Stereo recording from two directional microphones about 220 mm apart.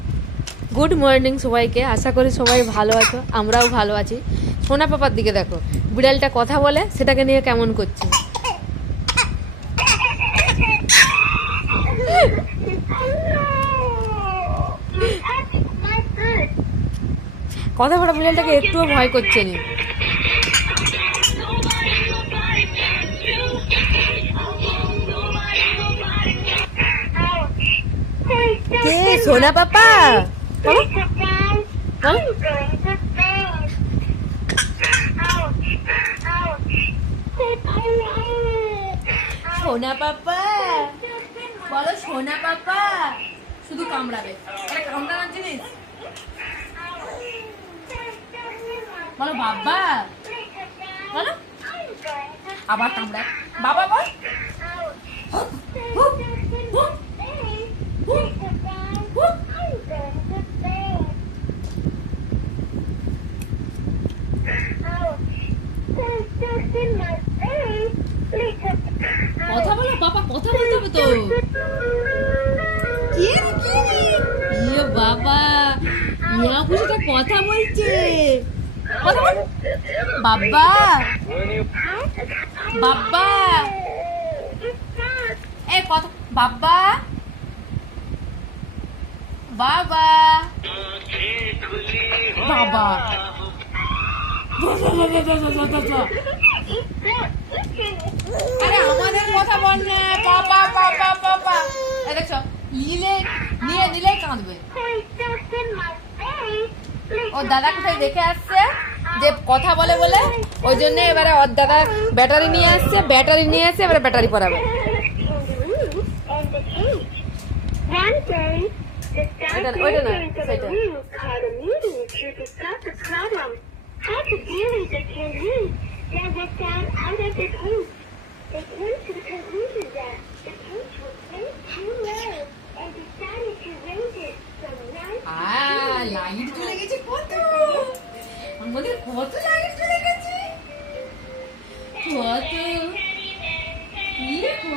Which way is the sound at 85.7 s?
10° left (ahead or behind).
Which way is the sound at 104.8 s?
Centre (ahead or behind).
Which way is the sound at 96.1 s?
25° left (ahead or behind).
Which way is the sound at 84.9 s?
10° right (ahead or behind).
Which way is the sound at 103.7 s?
15° left (ahead or behind).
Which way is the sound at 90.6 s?
5° right (ahead or behind).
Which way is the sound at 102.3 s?
10° left (ahead or behind).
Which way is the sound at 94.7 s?
35° left (ahead or behind).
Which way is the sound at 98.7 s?
20° left (ahead or behind).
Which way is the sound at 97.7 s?
35° left (ahead or behind).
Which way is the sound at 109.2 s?
20° left (ahead or behind).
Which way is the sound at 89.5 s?
10° left (ahead or behind).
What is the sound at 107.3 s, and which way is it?
A woman's voice, 15° left (ahead or behind).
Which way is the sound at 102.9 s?
20° left (ahead or behind).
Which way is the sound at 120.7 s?
5° left (ahead or behind).